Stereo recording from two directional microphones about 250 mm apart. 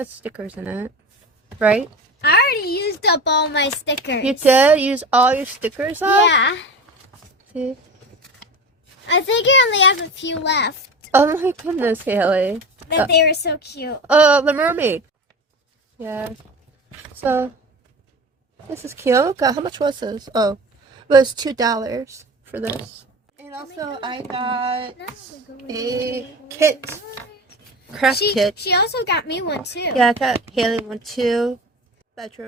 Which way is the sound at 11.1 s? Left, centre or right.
Centre.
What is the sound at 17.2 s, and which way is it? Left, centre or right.
Speech, centre.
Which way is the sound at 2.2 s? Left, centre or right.
Left.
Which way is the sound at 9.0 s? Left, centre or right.
Left.